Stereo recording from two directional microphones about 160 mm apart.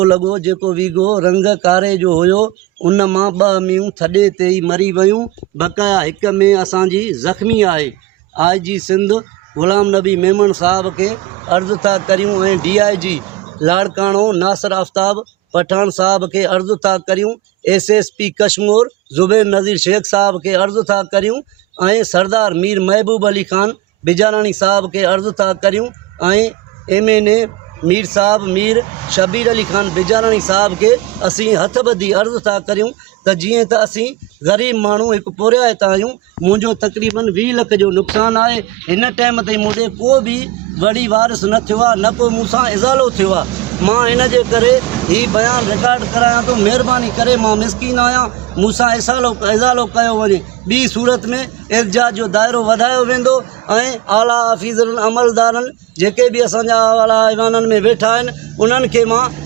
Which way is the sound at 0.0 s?
35° right (ahead or behind).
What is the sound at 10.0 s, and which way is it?
Speech, 50° right (ahead or behind).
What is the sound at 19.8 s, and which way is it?
Speech, 35° right (ahead or behind).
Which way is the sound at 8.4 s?
40° right (ahead or behind).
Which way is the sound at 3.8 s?
35° right (ahead or behind).